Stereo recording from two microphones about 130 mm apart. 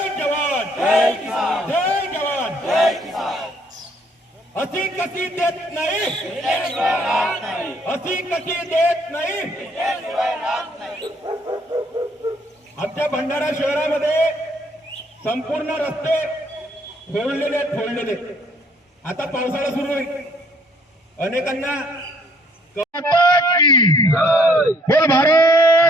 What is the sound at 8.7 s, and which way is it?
Speech, 15° left (ahead or behind).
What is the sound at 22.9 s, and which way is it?
Speech, 30° left (ahead or behind).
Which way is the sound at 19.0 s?
15° left (ahead or behind).